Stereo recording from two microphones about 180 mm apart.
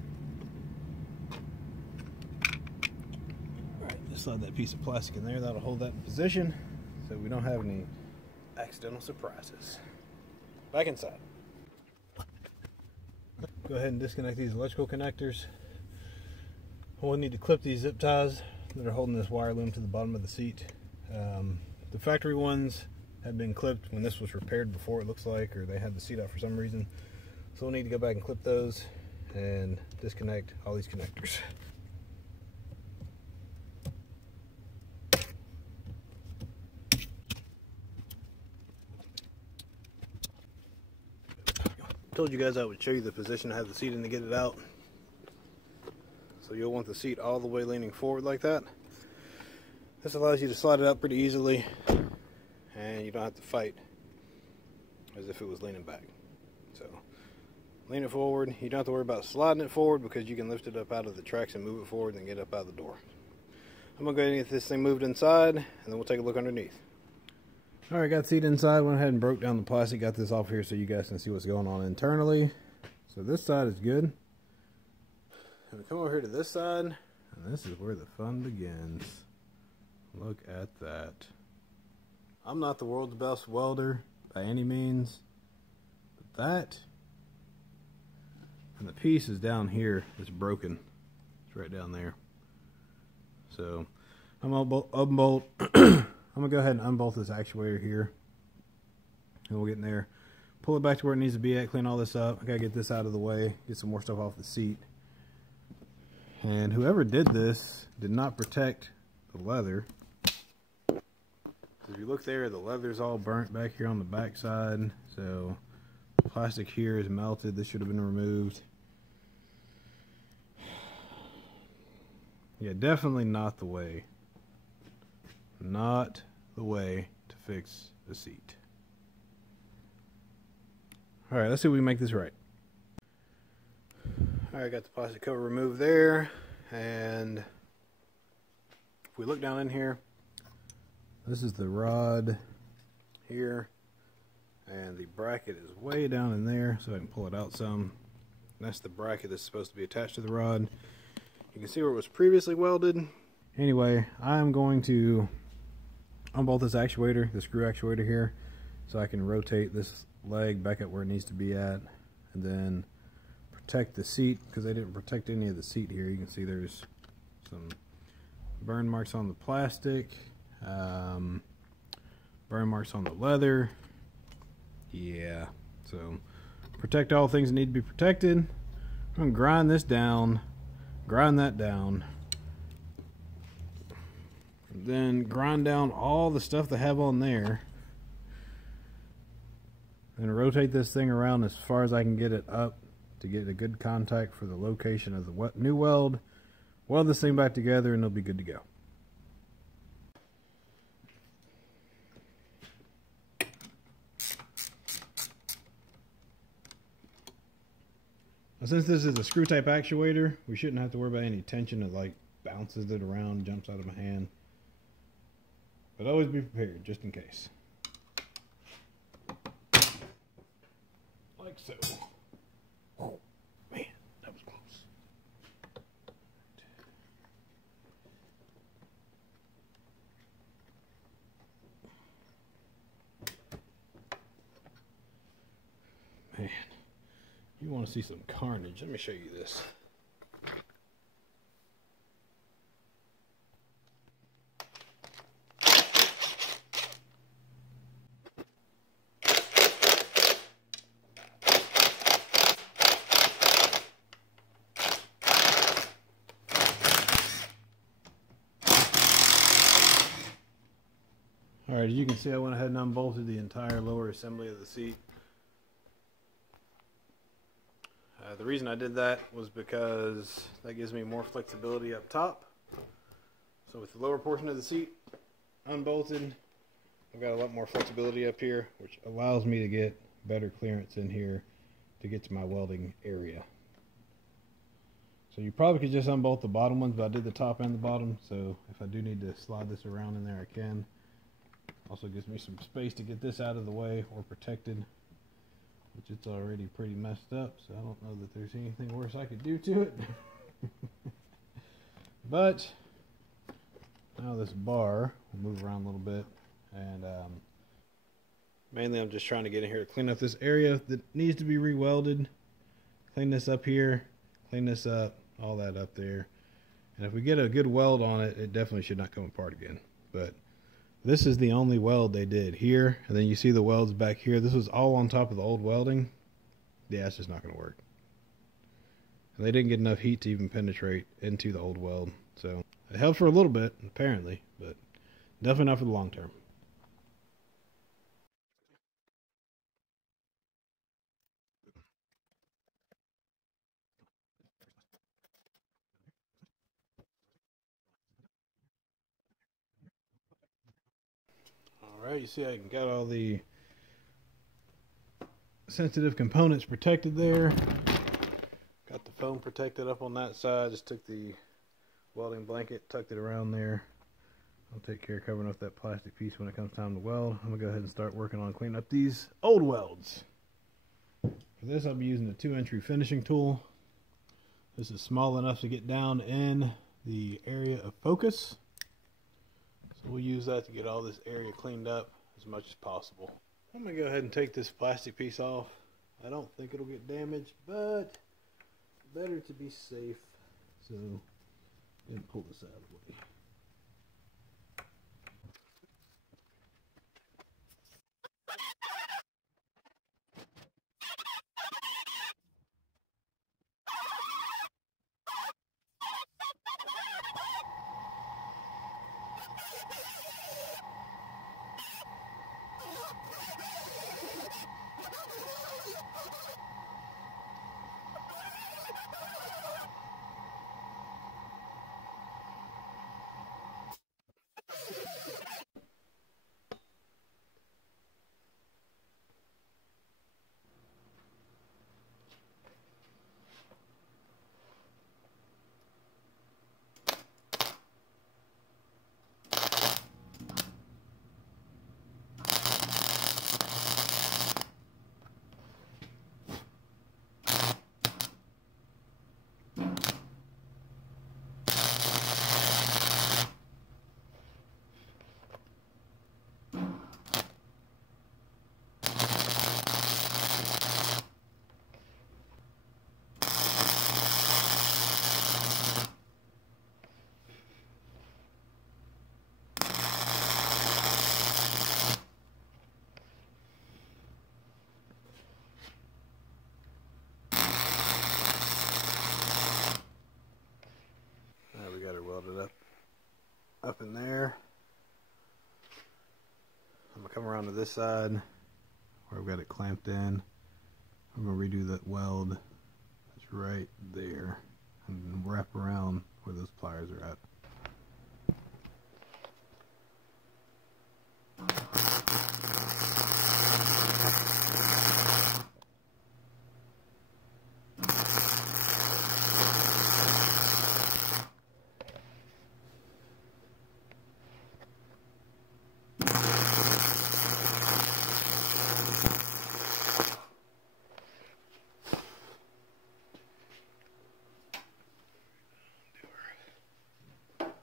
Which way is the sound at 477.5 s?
5° right (ahead or behind).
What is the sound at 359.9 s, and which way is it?
Speech, 25° right (ahead or behind).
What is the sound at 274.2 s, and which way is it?
Speech, 25° right (ahead or behind).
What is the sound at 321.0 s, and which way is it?
Speech, 40° right (ahead or behind).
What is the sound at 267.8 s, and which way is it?
Speech, centre (ahead or behind).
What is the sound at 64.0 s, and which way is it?
Speech, 5° left (ahead or behind).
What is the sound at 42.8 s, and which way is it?
Speech, 20° left (ahead or behind).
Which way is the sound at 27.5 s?
30° left (ahead or behind).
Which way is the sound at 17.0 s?
25° left (ahead or behind).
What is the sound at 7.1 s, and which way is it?
Speech, 10° right (ahead or behind).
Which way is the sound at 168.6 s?
5° right (ahead or behind).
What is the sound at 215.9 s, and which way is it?
Speech, 45° right (ahead or behind).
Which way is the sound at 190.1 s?
10° right (ahead or behind).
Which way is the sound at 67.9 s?
5° right (ahead or behind).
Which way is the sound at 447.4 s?
Centre (ahead or behind).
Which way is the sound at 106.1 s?
45° right (ahead or behind).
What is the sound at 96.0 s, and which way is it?
Speech, 15° right (ahead or behind).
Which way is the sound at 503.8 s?
15° right (ahead or behind).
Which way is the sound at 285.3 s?
40° right (ahead or behind).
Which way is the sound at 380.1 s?
30° right (ahead or behind).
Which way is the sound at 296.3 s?
30° right (ahead or behind).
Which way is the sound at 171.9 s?
5° right (ahead or behind).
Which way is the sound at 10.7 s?
20° right (ahead or behind).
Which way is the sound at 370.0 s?
45° right (ahead or behind).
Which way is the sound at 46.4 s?
15° left (ahead or behind).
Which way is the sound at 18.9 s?
25° left (ahead or behind).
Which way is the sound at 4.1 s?
40° right (ahead or behind).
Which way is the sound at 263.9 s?
5° right (ahead or behind).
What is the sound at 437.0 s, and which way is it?
Typewriter, centre (ahead or behind).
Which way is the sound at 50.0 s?
10° left (ahead or behind).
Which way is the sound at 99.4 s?
5° right (ahead or behind).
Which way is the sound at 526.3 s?
55° right (ahead or behind).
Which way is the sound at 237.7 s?
35° right (ahead or behind).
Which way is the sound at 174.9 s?
5° right (ahead or behind).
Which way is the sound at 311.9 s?
40° right (ahead or behind).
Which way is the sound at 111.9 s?
5° right (ahead or behind).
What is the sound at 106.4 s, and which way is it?
Speech, 25° right (ahead or behind).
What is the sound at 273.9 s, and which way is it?
Speech, 5° right (ahead or behind).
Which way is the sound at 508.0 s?
10° right (ahead or behind).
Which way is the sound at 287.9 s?
40° right (ahead or behind).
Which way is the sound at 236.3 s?
40° right (ahead or behind).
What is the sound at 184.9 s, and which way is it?
Speech, centre (ahead or behind).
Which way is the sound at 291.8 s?
30° right (ahead or behind).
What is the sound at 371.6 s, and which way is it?
Speech, 50° right (ahead or behind).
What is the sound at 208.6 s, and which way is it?
Speech, 50° right (ahead or behind).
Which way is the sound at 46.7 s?
5° left (ahead or behind).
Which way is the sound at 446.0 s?
25° right (ahead or behind).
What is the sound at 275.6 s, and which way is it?
Speech, 50° right (ahead or behind).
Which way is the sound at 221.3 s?
35° right (ahead or behind).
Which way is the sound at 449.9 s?
Centre (ahead or behind).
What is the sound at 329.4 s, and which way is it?
Speech, 55° right (ahead or behind).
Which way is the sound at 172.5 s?
Centre (ahead or behind).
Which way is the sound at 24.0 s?
45° left (ahead or behind).